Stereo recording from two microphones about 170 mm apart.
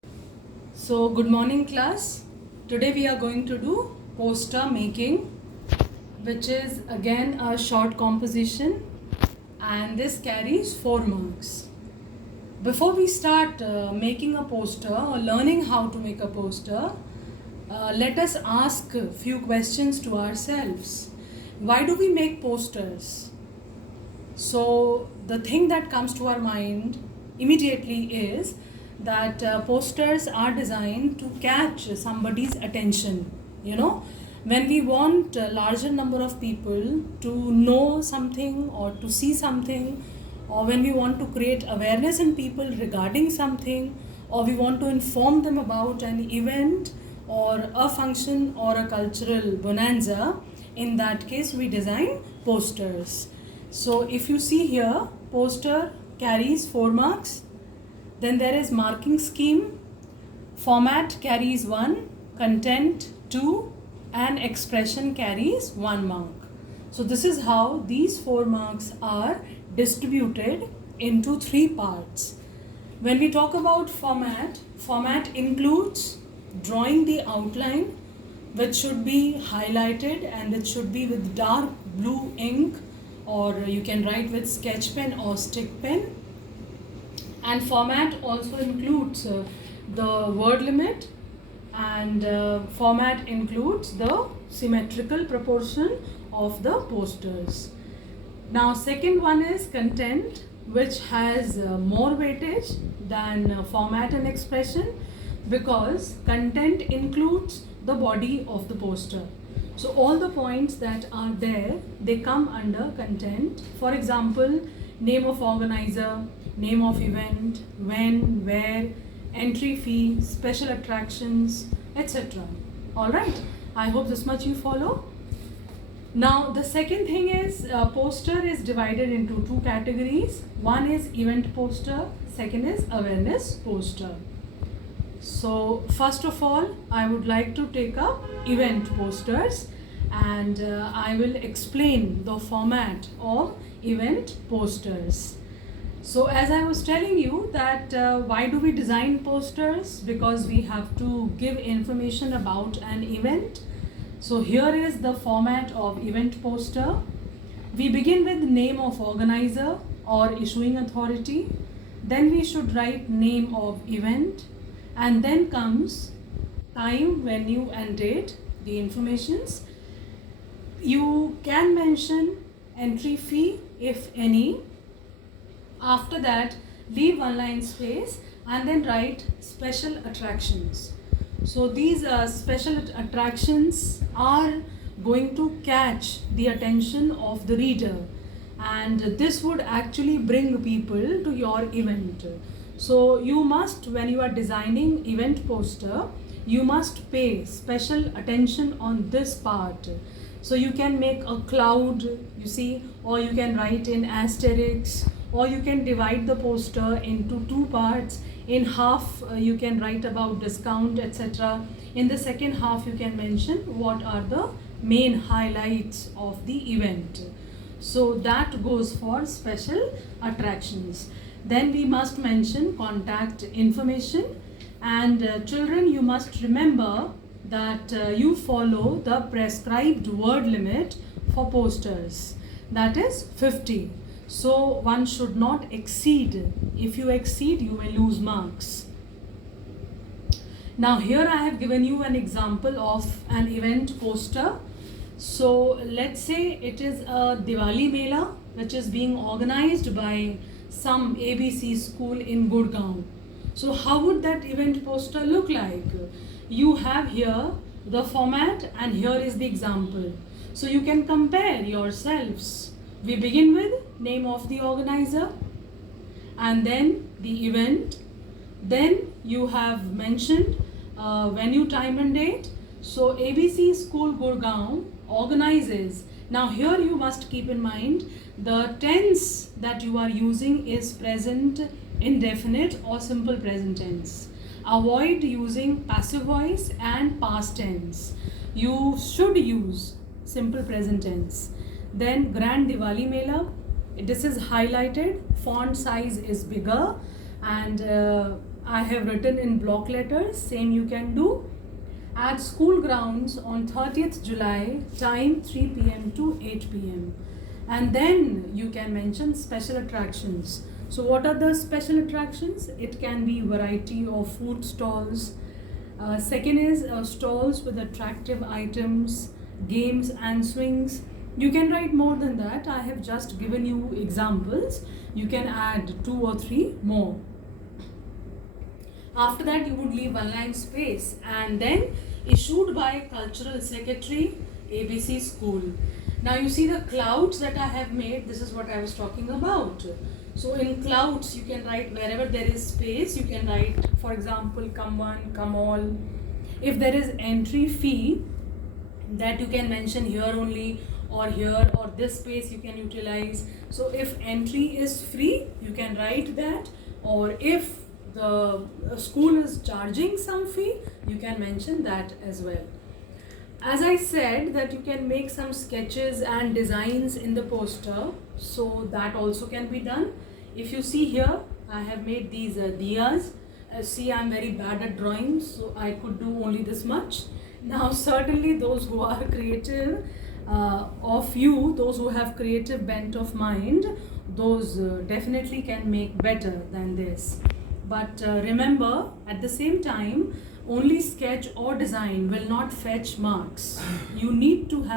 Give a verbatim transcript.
So good morning class. Today we are going to do poster making, which is again a short composition, and this carries four marks. Before we start uh, making a poster or learning how to make a poster, uh, let us ask a few questions to ourselves. Why do we make posters? So the thing that comes to our mind immediately is that uh, posters are designed to catch somebody's attention. You know, when we want a larger number of people to know something or to see something, or when we want to create awareness in people regarding something, or we want to inform them about an event or a function or a cultural bonanza, in that case we design posters. So if you see here, poster carries four marks. Then there is marking scheme, format carries one, content two, and expression carries one mark. So this is how these four marks are distributed into three parts. When we talk about format, format includes drawing the outline, which should be highlighted and it should be with dark blue ink, or you can write with sketch pen or stick pen. And format also includes uh, the word limit, and uh, format includes the symmetrical proportion of the posters. Now second one is content, which has uh, more weightage than uh, format and expression, because content includes the body of the poster. So all the points that are there, they come under content. For example, name of organizer, name of event, when, where, entry fee, special attractions, et cetera. Alright, I hope this much you follow. Now the second thing is uh, poster is divided into two categories. One is event poster, second is awareness poster. So first of all, I would like to take up event posters, and uh, I will explain the format of event posters. So as I was telling you that uh, why do we design posters? Because we have to give information about an event. So here is the format of event poster. We begin with name of organizer or issuing authority. Then we should write name of event, and then comes time, venue and date, the informations. You can mention entry fee if any. After that, leave one line space and then write special attractions. So these uh, special attractions are going to catch the attention of the reader, and this would actually bring people to your event. So you must, when you are designing event poster, you must pay special attention on this part. So you can make a cloud, you see, or you can write in asterisks, or you can divide the poster into two parts. In half uh, you can write about discount, et cetera. In the second half you can mention what are the main highlights of the event. So that goes for special attractions. Then we must mention contact information, and uh, children, you must remember that uh, you follow the prescribed word limit for posters, that is fifty. So one should not exceed. If you exceed, you may lose marks. Now here I have given you an example of an event poster. So let's say it is a Diwali Mela which is being organized by some A B C school in Gurgaon. So how would that event poster look like? You have here the format and here is the example. So you can compare yourselves. We begin with name of the organizer and then the event. Then you have mentioned uh, venue, time and date. So A B C School Gurgaon organizes. Now here you must keep in mind the tense that you are using is present indefinite or simple present tense. Avoid using passive voice and past tense. You should use simple present tense. Then Grand Diwali Mela, this is highlighted, font size is bigger, and uh, I have written in block letters, same you can do. At school grounds on thirtieth July, time three p m to eight p m And then you can mention special attractions. So what are the special attractions? It can be variety of food stalls. Uh, second is uh, stalls with attractive items, games and swings. You can write more than that. I have just given you examples. You can add two or three more. After that, you would leave one line space, and then issued by Cultural Secretary, A B C School. Now you see the clouds that I have made. This is what I was talking about. So in clouds, you can write wherever there is space. You can write, for example, come one, come all. If there is entry fee, that you can mention here only, or here, or this space you can utilize. So if entry is free, you can write that, or if the school is charging some fee, you can mention that as well. As I said that you can make some sketches and designs in the poster, so that also can be done. If you see here, I have made these uh, diyas. Uh, see, I am very bad at drawing, so I could do only this much. Now certainly those who are creative uh, of you, those who have creative bent of mind, those uh, definitely can make better than this. But uh, remember, at the same time, only sketch or design will not fetch marks. You need to have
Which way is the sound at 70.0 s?
55° right (ahead or behind).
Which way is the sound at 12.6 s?
50° right (ahead or behind).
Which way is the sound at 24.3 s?
50° right (ahead or behind).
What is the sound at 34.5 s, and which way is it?
A woman's voice, 50° right (ahead or behind).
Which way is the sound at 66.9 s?
50° right (ahead or behind).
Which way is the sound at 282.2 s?
60° right (ahead or behind).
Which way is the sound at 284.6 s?
65° right (ahead or behind).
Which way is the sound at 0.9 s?
45° right (ahead or behind).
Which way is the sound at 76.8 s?
50° right (ahead or behind).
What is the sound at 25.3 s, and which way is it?
A woman's voice, 55° right (ahead or behind).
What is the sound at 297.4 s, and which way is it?
A woman's voice, 60° right (ahead or behind).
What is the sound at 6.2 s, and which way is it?
A woman's voice, 65° right (ahead or behind).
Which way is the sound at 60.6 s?
40° right (ahead or behind).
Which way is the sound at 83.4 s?
50° right (ahead or behind).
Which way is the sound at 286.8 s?
60° right (ahead or behind).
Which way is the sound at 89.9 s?
55° right (ahead or behind).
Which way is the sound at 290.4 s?
80° right.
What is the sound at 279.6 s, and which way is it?
Speech, 65° right (ahead or behind).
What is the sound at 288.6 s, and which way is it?
A woman's voice, 65° right (ahead or behind).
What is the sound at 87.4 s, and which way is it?
A woman's voice, 50° right (ahead or behind).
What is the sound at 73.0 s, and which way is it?
A woman's voice, 50° right (ahead or behind).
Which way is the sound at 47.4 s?
55° right (ahead or behind).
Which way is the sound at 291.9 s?
70° right (ahead or behind).